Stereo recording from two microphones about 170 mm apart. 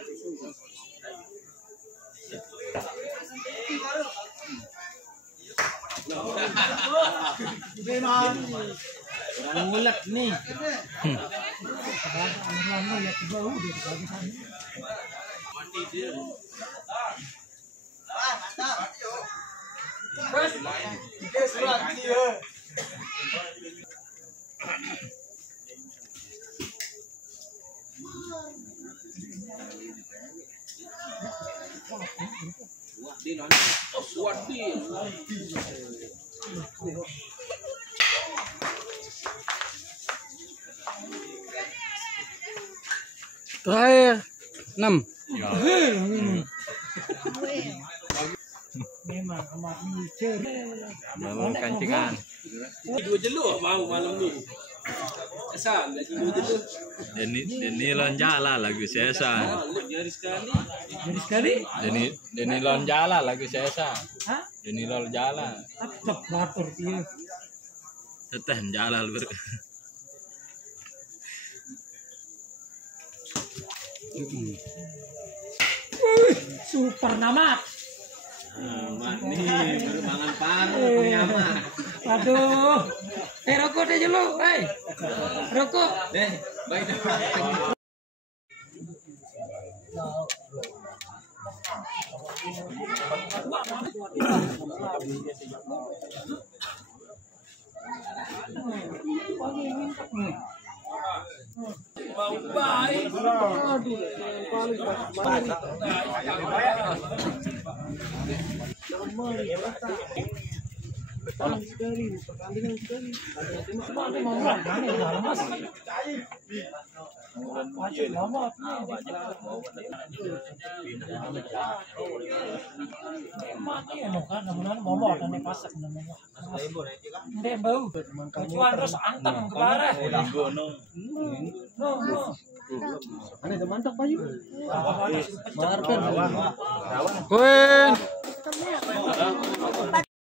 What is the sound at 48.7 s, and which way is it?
Cricket, 55° left (ahead or behind).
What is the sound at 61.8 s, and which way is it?
A man's voice, 35° left (ahead or behind).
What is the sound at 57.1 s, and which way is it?
Speech, 45° left (ahead or behind).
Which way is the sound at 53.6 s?
60° right (ahead or behind).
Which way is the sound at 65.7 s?
45° right (ahead or behind).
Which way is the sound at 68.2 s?
45° left (ahead or behind).